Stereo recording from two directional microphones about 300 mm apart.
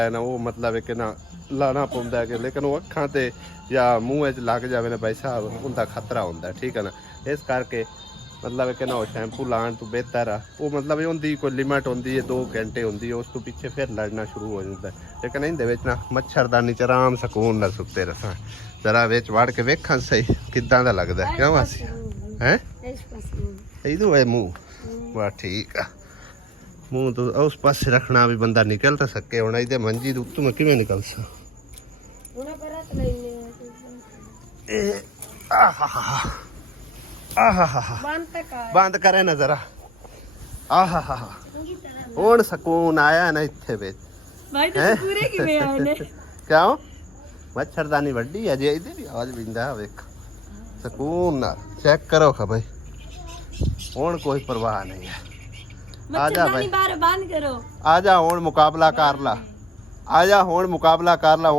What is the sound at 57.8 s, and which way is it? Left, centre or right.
Speech, centre.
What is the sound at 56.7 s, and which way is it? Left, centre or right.
A woman's voice, centre.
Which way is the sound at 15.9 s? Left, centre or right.
Centre.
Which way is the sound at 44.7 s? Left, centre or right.
Centre.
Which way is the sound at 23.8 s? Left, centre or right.
Right.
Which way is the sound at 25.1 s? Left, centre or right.
Centre.